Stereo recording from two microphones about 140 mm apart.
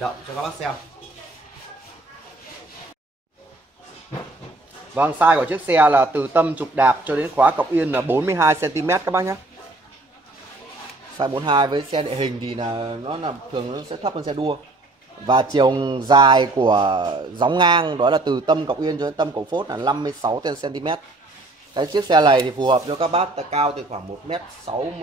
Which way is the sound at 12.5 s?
35° right (ahead or behind).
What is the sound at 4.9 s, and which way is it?
Speech, 10° right (ahead or behind).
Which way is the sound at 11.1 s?
30° right (ahead or behind).